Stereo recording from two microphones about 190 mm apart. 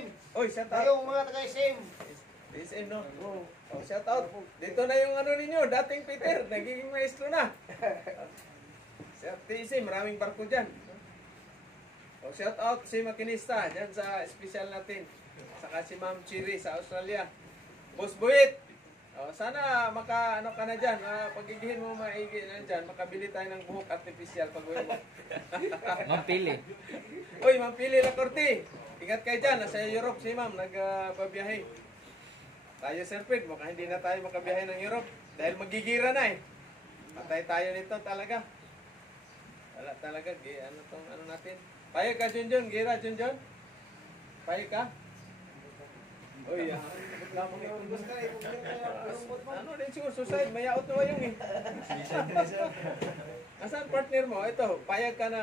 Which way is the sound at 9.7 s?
15° left (ahead or behind).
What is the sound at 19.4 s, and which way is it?
A man's voice, centre (ahead or behind).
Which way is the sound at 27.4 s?
Centre (ahead or behind).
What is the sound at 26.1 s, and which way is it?
A man's voice, 70° right (ahead or behind).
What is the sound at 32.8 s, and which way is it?
A man's voice, centre (ahead or behind).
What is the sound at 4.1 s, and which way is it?
A man's voice, 20° left (ahead or behind).